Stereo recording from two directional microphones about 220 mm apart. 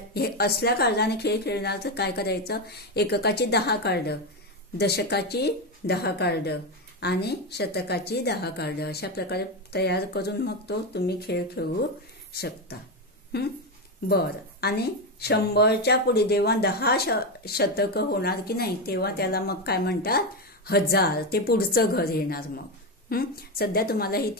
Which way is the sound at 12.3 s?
45° left (ahead or behind).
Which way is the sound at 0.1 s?
45° left (ahead or behind).